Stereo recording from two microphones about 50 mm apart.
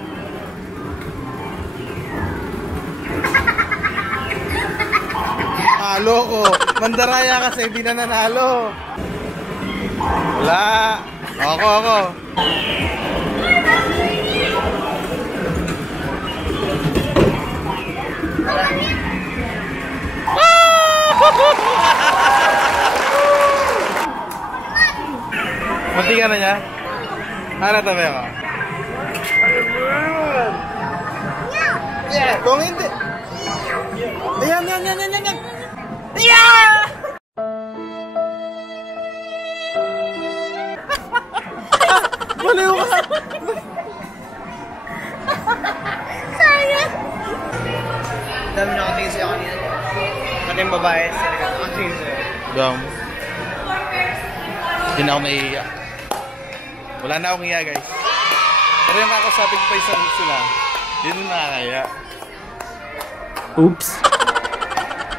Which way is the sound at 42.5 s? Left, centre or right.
Centre.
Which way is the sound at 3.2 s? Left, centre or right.
Left.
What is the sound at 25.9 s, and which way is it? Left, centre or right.
Speech, right.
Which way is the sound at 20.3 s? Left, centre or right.
Centre.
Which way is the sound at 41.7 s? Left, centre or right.
Centre.